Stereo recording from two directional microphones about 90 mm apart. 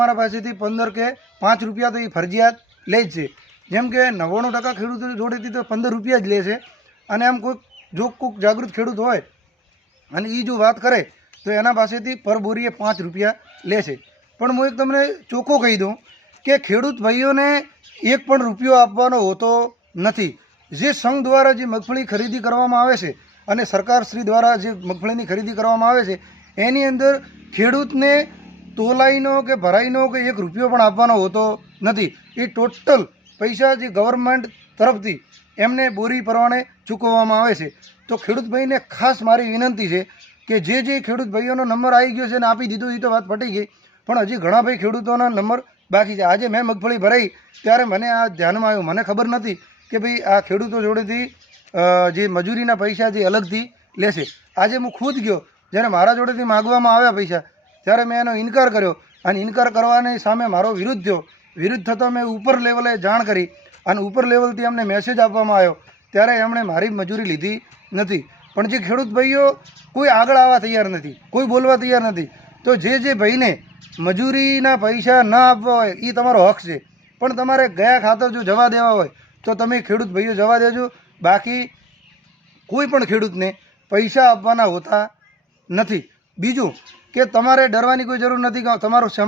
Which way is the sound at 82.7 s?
40° right (ahead or behind).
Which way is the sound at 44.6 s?
40° right (ahead or behind).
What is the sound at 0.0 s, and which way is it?
A man's voice, 30° right (ahead or behind).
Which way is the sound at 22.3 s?
45° right (ahead or behind).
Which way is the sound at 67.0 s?
35° right (ahead or behind).